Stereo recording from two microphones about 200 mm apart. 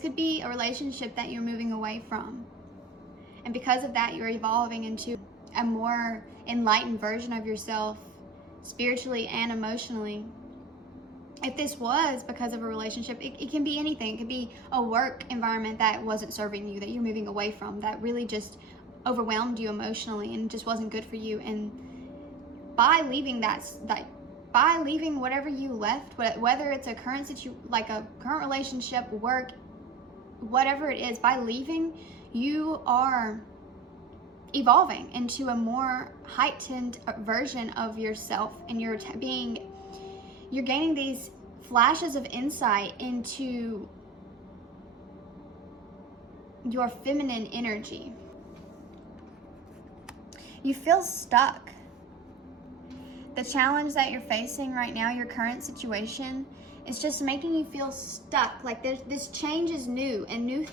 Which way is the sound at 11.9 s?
45° right (ahead or behind).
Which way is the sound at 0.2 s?
45° right (ahead or behind).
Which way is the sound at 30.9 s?
45° right (ahead or behind).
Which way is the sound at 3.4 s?
45° right (ahead or behind).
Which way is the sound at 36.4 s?
45° right (ahead or behind).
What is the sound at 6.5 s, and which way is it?
A woman's voice, 45° right (ahead or behind).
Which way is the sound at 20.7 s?
45° right (ahead or behind).